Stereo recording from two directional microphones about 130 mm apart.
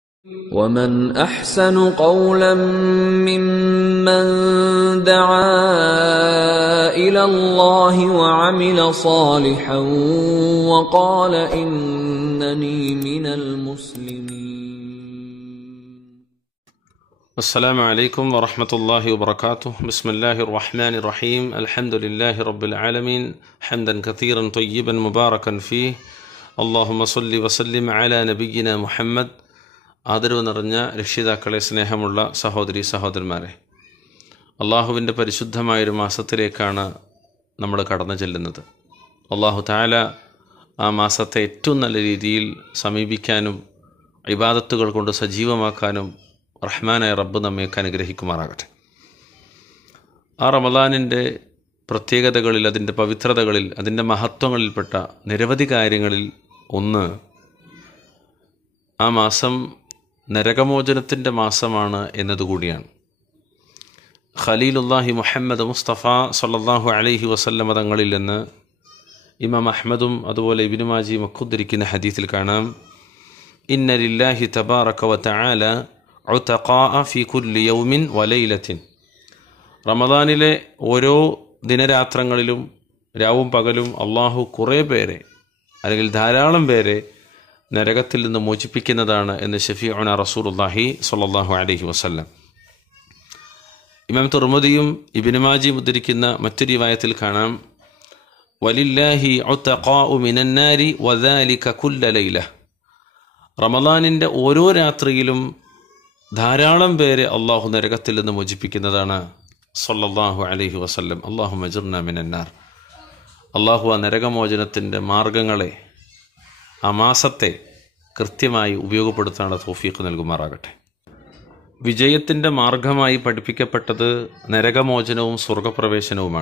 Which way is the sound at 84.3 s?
25° left (ahead or behind).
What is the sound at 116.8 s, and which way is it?
Speech, 25° left (ahead or behind).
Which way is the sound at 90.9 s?
30° left (ahead or behind).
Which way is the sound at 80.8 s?
25° left (ahead or behind).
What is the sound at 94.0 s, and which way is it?
A man's voice, 35° left (ahead or behind).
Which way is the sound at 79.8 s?
20° left (ahead or behind).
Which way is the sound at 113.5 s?
30° left (ahead or behind).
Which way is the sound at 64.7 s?
5° left (ahead or behind).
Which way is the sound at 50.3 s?
15° left (ahead or behind).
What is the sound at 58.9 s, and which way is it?
Speech, 10° left (ahead or behind).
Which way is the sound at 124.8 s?
5° left (ahead or behind).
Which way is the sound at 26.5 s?
35° left (ahead or behind).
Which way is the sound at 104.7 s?
40° left (ahead or behind).